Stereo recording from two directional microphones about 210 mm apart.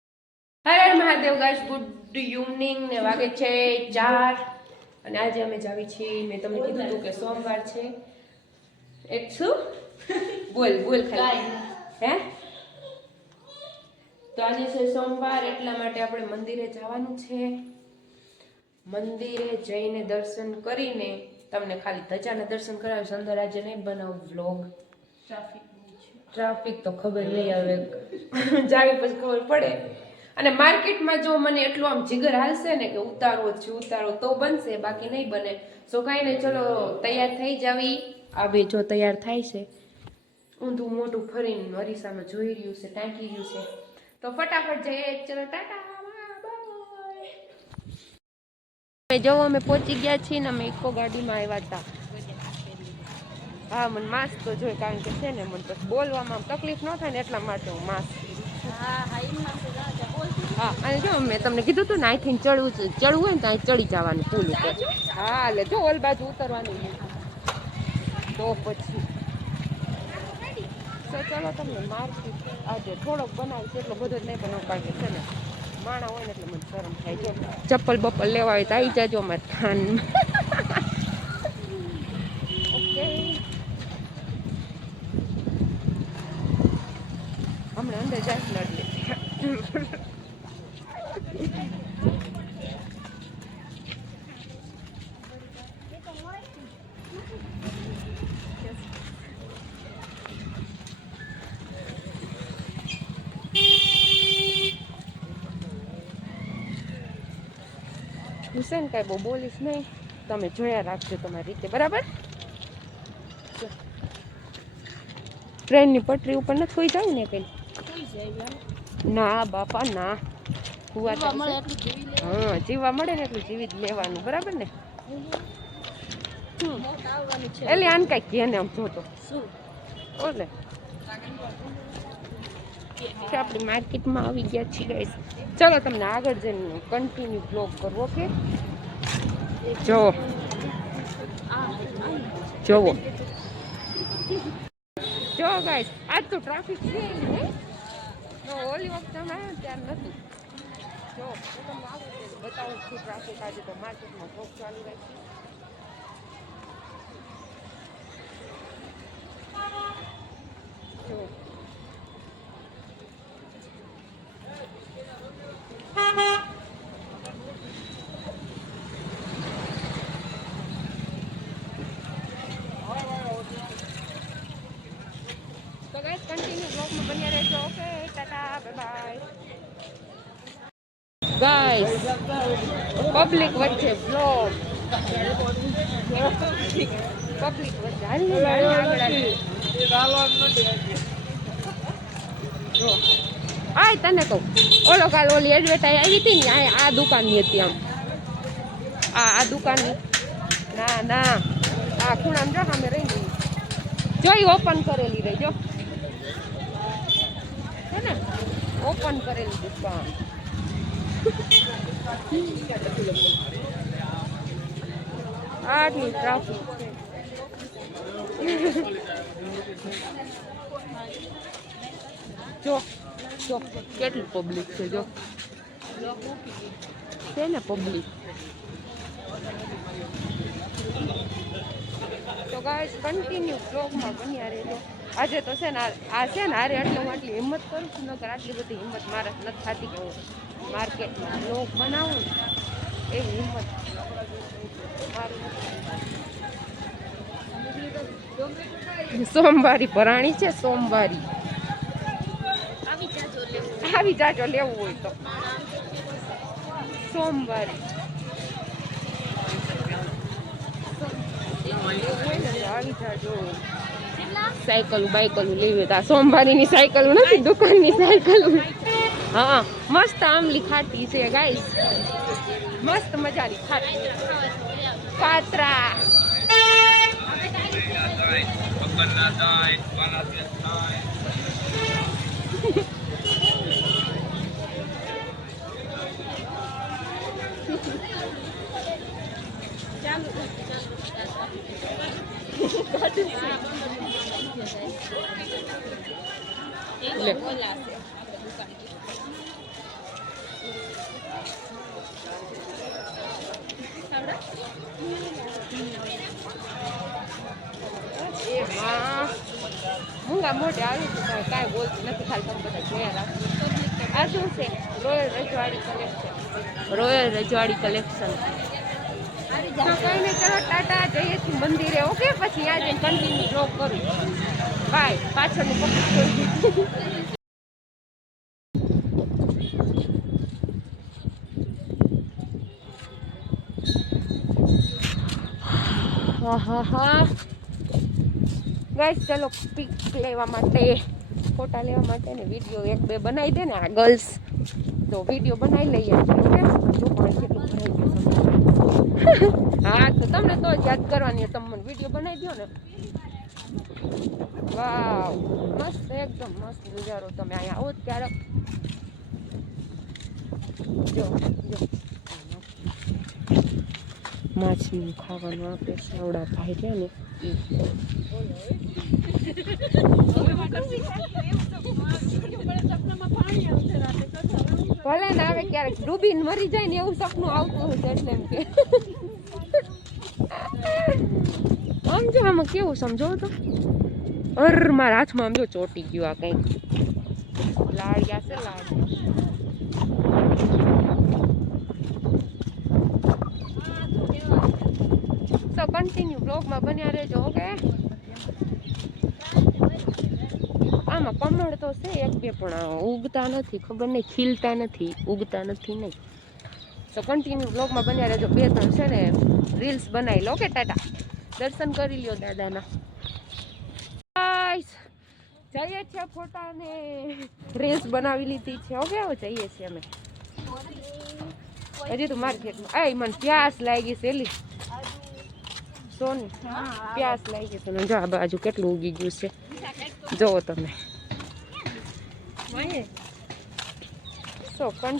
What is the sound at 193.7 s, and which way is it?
Speech, 15° right (ahead or behind).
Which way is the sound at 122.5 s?
5° left (ahead or behind).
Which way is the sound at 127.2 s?
10° left (ahead or behind).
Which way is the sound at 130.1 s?
5° left (ahead or behind).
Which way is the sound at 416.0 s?
5° left (ahead or behind).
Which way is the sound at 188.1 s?
5° left (ahead or behind).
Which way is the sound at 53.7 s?
5° left (ahead or behind).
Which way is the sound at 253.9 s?
5° left (ahead or behind).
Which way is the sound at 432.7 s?
50° right (ahead or behind).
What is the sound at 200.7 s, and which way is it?
Speech, 5° left (ahead or behind).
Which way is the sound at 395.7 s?
Centre (ahead or behind).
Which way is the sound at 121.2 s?
20° left (ahead or behind).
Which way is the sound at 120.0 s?
5° left (ahead or behind).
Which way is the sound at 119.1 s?
10° left (ahead or behind).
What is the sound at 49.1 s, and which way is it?
Speech, centre (ahead or behind).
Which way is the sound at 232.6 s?
10° left (ahead or behind).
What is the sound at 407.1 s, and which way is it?
Speech, 20° left (ahead or behind).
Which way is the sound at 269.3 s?
5° right (ahead or behind).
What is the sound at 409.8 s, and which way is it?
Speech, 10° left (ahead or behind).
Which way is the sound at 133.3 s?
5° left (ahead or behind).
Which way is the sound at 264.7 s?
15° right (ahead or behind).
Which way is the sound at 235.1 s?
5° left (ahead or behind).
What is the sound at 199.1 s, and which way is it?
Speech, centre (ahead or behind).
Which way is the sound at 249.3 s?
Centre (ahead or behind).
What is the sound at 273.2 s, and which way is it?
Speech, 15° left (ahead or behind).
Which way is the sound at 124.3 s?
5° left (ahead or behind).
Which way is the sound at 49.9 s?
Centre (ahead or behind).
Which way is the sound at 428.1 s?
5° right (ahead or behind).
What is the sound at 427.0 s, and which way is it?
Speech, 5° left (ahead or behind).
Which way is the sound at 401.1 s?
5° left (ahead or behind).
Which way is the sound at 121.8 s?
35° left (ahead or behind).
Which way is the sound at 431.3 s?
55° right (ahead or behind).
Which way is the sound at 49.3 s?
15° left (ahead or behind).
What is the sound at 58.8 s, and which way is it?
Speech, 10° left (ahead or behind).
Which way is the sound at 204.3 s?
Centre (ahead or behind).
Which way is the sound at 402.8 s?
20° right (ahead or behind).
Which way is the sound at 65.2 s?
10° left (ahead or behind).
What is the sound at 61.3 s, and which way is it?
Speech, 10° right (ahead or behind).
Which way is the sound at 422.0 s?
10° left (ahead or behind).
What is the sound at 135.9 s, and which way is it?
Speech, 10° left (ahead or behind).